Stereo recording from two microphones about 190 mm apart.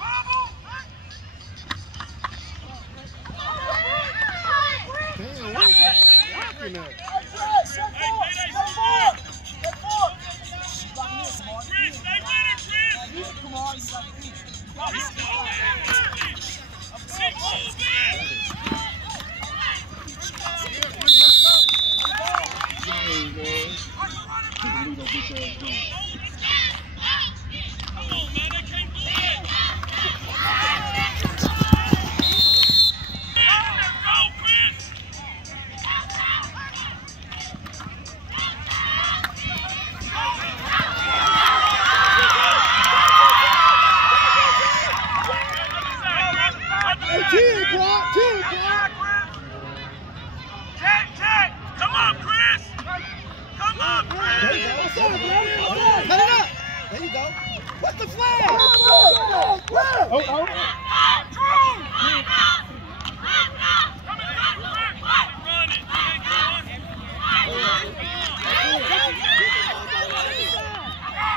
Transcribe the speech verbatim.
Damn, what's rocking up? Come on, you got three.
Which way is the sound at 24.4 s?
25° right (ahead or behind).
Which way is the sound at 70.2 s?
80° left.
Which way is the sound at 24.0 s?
15° right (ahead or behind).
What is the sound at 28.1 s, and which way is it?
Vehicle, 30° right (ahead or behind).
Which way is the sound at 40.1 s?
10° right (ahead or behind).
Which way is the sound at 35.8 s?
25° right (ahead or behind).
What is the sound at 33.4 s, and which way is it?
Music, 25° right (ahead or behind).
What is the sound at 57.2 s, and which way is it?
Run, 45° left (ahead or behind).